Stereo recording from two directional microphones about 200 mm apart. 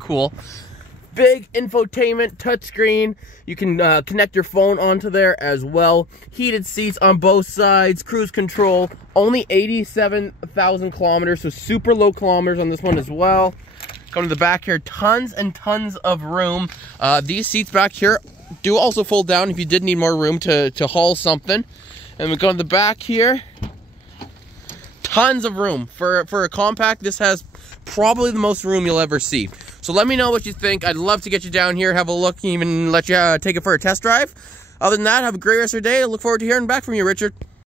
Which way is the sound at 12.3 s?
65° left (ahead or behind).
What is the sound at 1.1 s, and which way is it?
Speech, 55° left (ahead or behind).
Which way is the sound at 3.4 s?
45° left (ahead or behind).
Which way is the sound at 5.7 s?
55° left (ahead or behind).